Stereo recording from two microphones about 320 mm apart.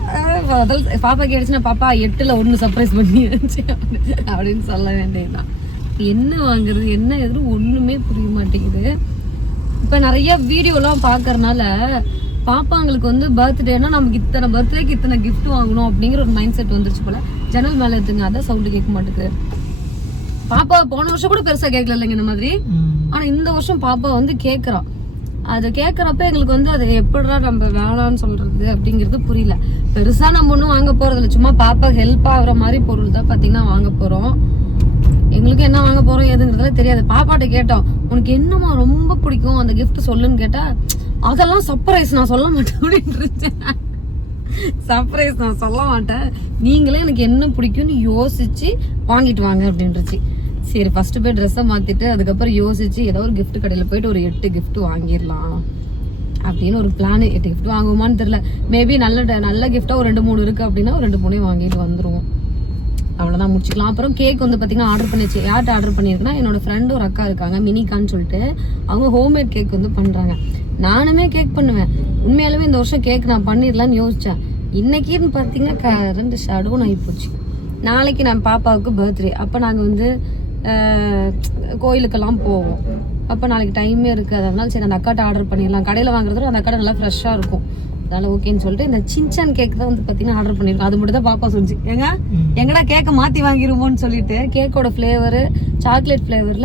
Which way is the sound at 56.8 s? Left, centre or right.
Centre.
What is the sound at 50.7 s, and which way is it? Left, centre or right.
Speech, centre.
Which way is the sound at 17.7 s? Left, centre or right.
Centre.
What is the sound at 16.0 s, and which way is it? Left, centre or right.
A woman's voice, centre.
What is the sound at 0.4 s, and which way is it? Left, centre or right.
A woman's voice, centre.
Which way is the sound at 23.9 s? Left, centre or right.
Centre.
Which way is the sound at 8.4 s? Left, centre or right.
Centre.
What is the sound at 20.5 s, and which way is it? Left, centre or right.
Speech, centre.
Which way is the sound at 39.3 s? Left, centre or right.
Centre.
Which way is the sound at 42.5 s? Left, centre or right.
Centre.